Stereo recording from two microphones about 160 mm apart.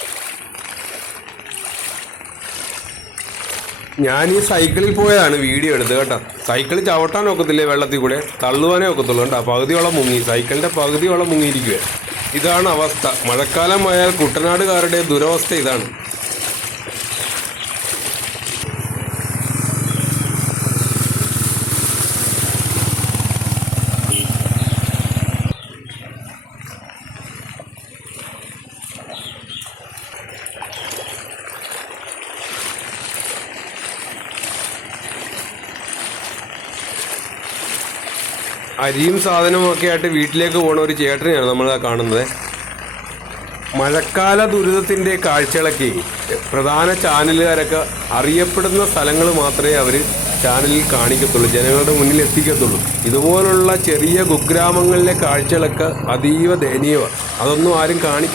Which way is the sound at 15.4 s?
Centre (ahead or behind).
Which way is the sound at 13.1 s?
40° left (ahead or behind).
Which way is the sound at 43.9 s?
5° left (ahead or behind).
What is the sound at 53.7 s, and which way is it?
Speech, centre (ahead or behind).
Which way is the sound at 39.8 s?
Centre (ahead or behind).